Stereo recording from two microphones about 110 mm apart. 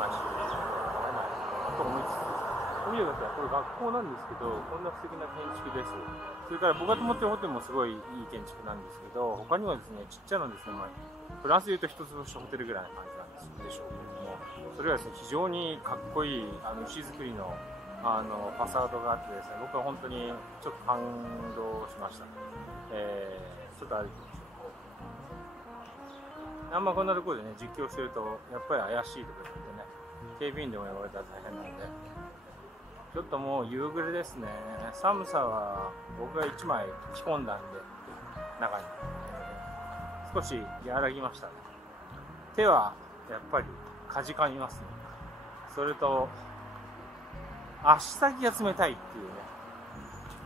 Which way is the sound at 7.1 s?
25° right (ahead or behind).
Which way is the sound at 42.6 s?
30° right (ahead or behind).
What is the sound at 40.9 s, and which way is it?
Speech, 25° right (ahead or behind).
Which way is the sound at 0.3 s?
Centre (ahead or behind).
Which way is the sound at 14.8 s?
30° right (ahead or behind).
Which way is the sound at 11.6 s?
30° right (ahead or behind).